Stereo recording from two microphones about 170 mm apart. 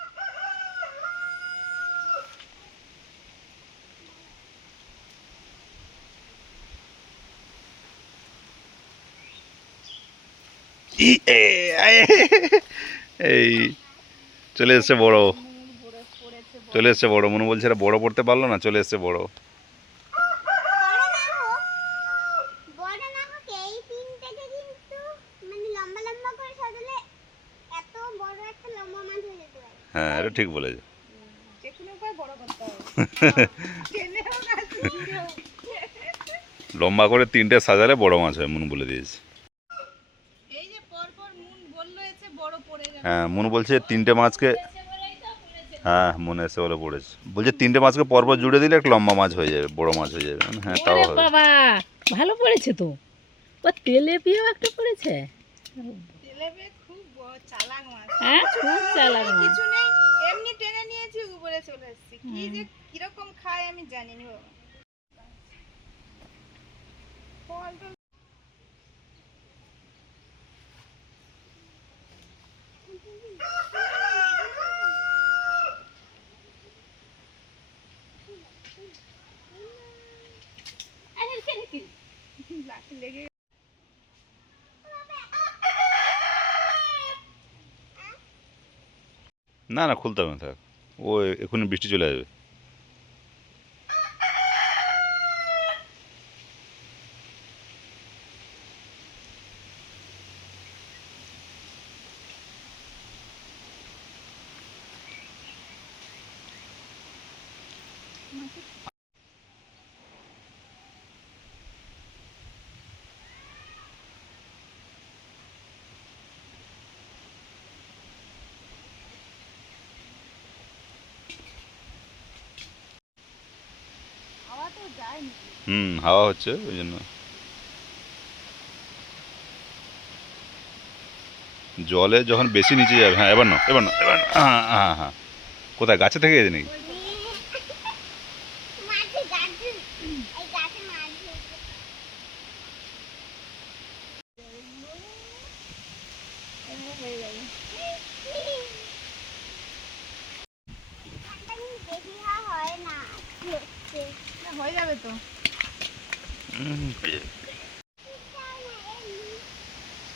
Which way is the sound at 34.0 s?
50° right (ahead or behind).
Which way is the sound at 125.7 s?
5° left (ahead or behind).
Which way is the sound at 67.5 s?
Centre (ahead or behind).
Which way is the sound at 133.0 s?
Centre (ahead or behind).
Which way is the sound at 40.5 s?
35° right (ahead or behind).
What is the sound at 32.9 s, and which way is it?
Speech, 5° left (ahead or behind).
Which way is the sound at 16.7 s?
5° right (ahead or behind).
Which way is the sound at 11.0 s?
10° right (ahead or behind).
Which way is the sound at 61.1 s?
40° right (ahead or behind).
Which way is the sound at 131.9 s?
Centre (ahead or behind).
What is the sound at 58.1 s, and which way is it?
Speech, 50° left (ahead or behind).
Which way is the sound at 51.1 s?
50° left (ahead or behind).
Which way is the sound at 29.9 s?
10° left (ahead or behind).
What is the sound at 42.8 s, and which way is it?
Speech, 10° right (ahead or behind).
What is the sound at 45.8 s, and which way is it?
Speech, 15° right (ahead or behind).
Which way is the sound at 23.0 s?
30° right (ahead or behind).